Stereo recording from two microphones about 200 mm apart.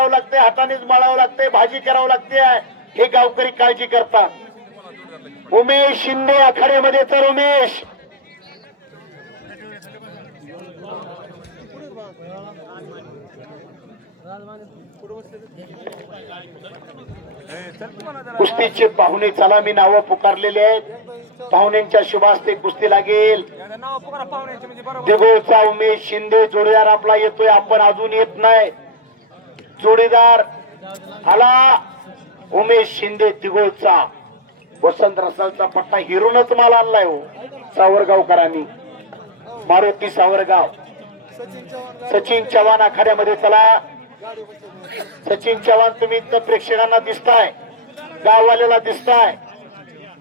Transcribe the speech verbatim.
लागते, हातानेच मळावं लागते, भाजी करावं लागते, हे गावकरी काळजी करतात. उमेश शिंदे आखाड्यामध्ये तर उमेश कुस्तीचे पाहुणे चला, मी नावं पुकारलेले आहेत. पाहुण्यांच्या शुभास्ते कुस्ती लागेल. देगोचा उमेश शिंदे जोडीदार आपला येतोय, आपण अजून येत नाही. जोडीदार आला उमेश शिंदे दिगोचा. वसंत रसालचा पट्टा हिरूनच माल आणलाय हो सावरगावकरांनी. मारुती सावरगाव सचिन चव्हाण आखाड्यामध्ये चला. सचिन चव्हाण तुम्ही इथं प्रेक्षकांना दिसताय, गाववाल्याला दिसताय.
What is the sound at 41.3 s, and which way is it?
Speech, 15° right (ahead or behind).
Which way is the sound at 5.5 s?
40° right (ahead or behind).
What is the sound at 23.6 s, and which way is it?
A man's voice, 15° right (ahead or behind).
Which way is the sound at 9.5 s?
45° left (ahead or behind).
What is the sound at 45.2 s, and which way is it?
Speech, 40° right (ahead or behind).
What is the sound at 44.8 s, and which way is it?
A woman's voice, 55° right (ahead or behind).